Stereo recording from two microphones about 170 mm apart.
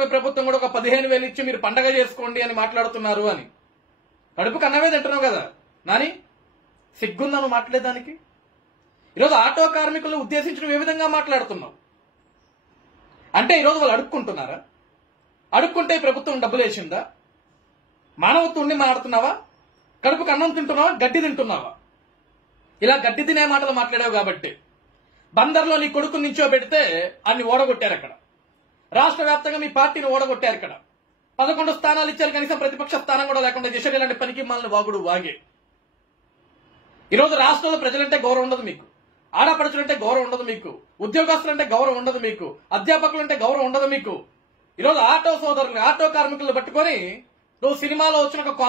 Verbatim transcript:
ప్రభుత్వం కూడా ఒక పదిహేను వేలు ఇచ్చి మీరు పండగ చేసుకోండి అని మాట్లాడుతున్నారు అని. కడుపుకు అన్నమే తింటున్నావు కదా నాని, సిగ్గుందా నువ్వు మాట్లాడేదానికి? ఈరోజు ఆటో కార్మికులను ఉద్దేశించి నువ్వు ఏ విధంగా మాట్లాడుతున్నావు అంటే ఈరోజు వాళ్ళు అడుక్కుంటున్నారా? అడుక్కుంటే ప్రభుత్వం డబ్బులు వేసిందా? మానవత్వం మాట్లాడుతున్నావా? కడుపుకు అన్నం తింటున్నావా, గడ్డి తింటున్నావా? ఇలా గడ్డి తినే మాటలు మాట్లాడావు కాబట్టి బందర్లో నీ కొడుకుని నించో పెడితే అన్ని ఓడగొట్టారు. అక్కడ రాష్ట్ర వ్యాప్తంగా మీ పార్టీని ఓడగొట్టారు. ఇక్కడ పదకొండు స్థానాలు ఇచ్చారు, కనీసం ప్రతిపక్ష స్థానం కూడా లేకుండా చేశారు. ఇలాంటి పనికి మాలిన వాగుడు వాగే. ఈరోజు రాష్ట్రంలో ప్రజలంటే గౌరవం ఉండదు మీకు, ఆడపడుచులంటే గౌరవం ఉండదు మీకు, ఉద్యోగస్తులంటే గౌరవం ఉండదు మీకు, అధ్యాపకులంటే గౌరవం ఉండదు మీకు. ఈరోజు ఆటో సోదరులు, ఆటో కార్మికులను పట్టుకొని నువ్వు సినిమాలో వచ్చిన ఒక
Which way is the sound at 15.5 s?
40° left (ahead or behind).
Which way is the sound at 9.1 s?
50° left (ahead or behind).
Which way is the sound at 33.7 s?
55° left (ahead or behind).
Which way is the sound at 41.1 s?
50° left (ahead or behind).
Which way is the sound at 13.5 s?
45° left (ahead or behind).